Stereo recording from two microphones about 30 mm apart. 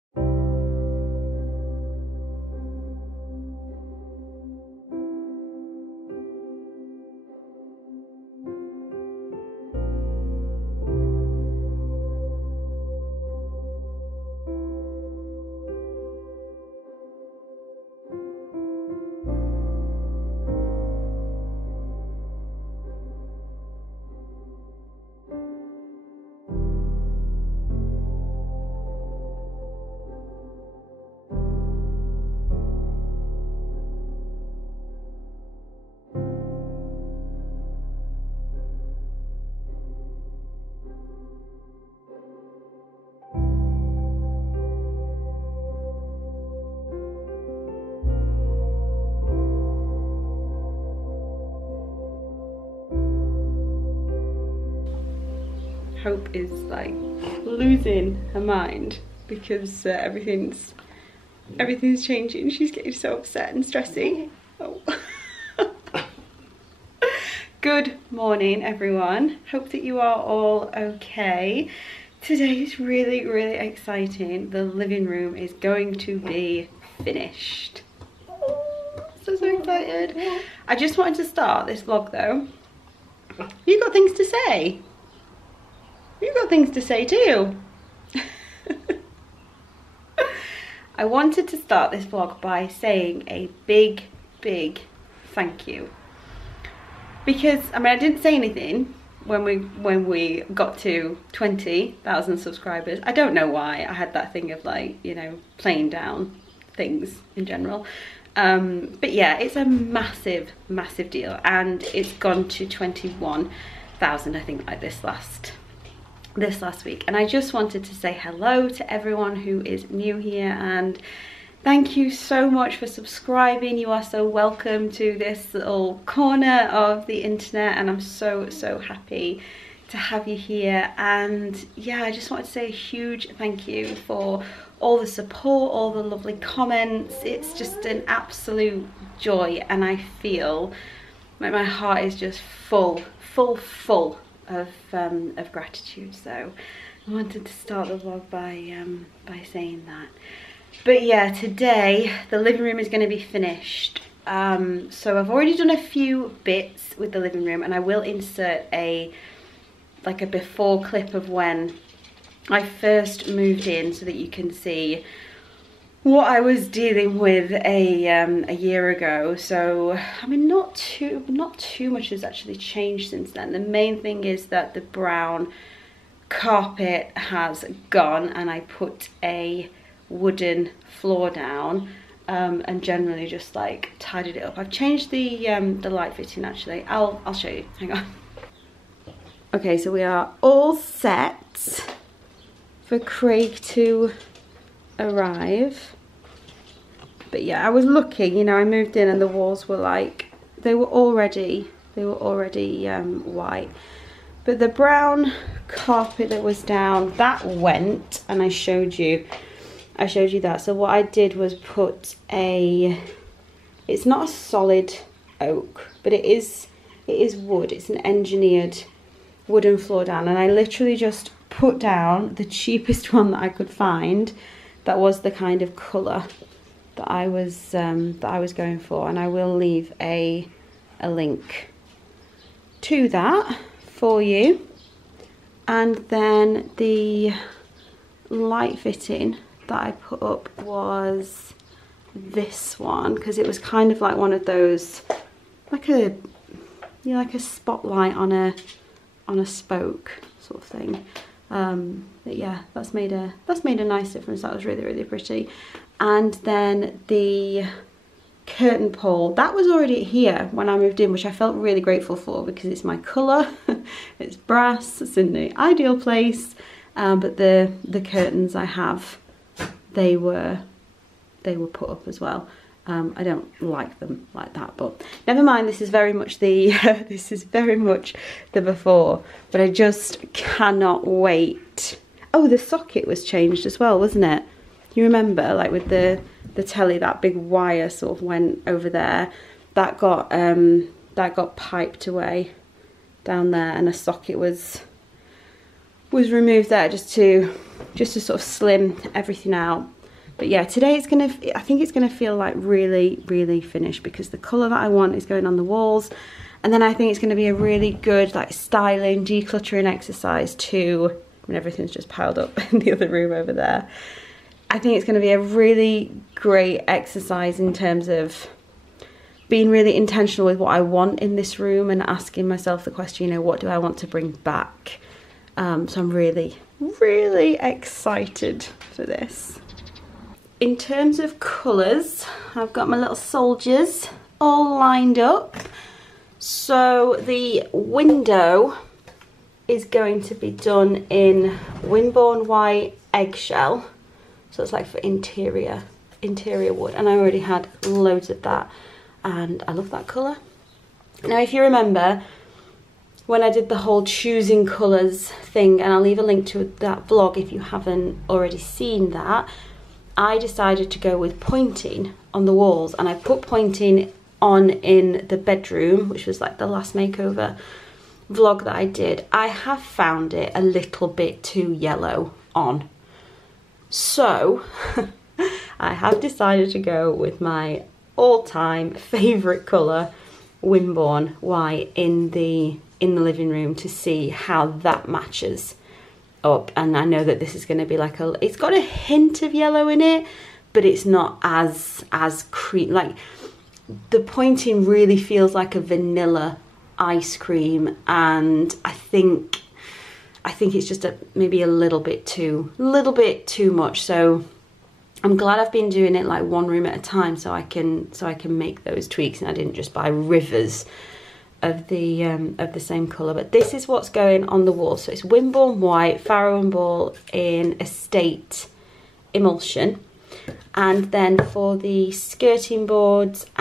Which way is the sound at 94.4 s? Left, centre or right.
Centre.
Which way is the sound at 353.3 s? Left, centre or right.
Centre.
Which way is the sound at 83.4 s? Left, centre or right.
Right.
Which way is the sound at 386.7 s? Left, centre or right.
Centre.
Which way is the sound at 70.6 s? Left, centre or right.
Centre.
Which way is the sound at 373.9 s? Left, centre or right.
Centre.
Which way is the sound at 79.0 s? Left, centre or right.
Centre.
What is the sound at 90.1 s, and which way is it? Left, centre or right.
A woman's voice, centre.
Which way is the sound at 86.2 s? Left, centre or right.
Right.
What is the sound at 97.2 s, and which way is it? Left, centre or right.
Speech, centre.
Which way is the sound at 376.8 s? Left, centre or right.
Centre.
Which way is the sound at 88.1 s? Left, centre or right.
Right.